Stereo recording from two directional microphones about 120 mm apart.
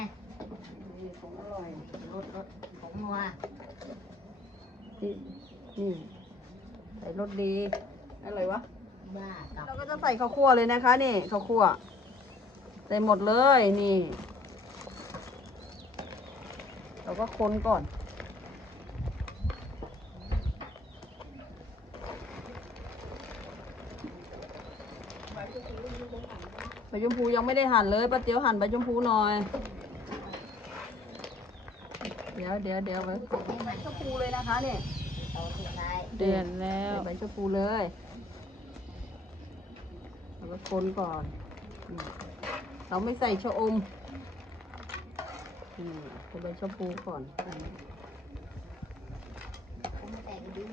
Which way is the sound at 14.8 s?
25° left (ahead or behind).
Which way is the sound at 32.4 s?
40° left (ahead or behind).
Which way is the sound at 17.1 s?
Centre (ahead or behind).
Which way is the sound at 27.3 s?
50° left (ahead or behind).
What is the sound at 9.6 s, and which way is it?
Speech, 35° left (ahead or behind).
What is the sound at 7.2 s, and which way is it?
Speech, 25° left (ahead or behind).